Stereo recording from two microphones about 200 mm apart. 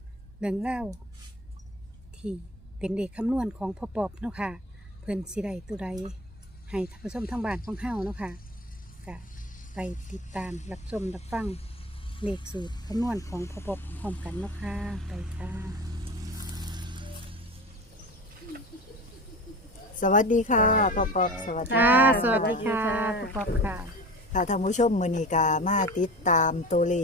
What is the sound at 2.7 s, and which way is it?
Speech, 5° right (ahead or behind).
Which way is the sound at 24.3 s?
40° left (ahead or behind).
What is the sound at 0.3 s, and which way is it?
Speech, 5° right (ahead or behind).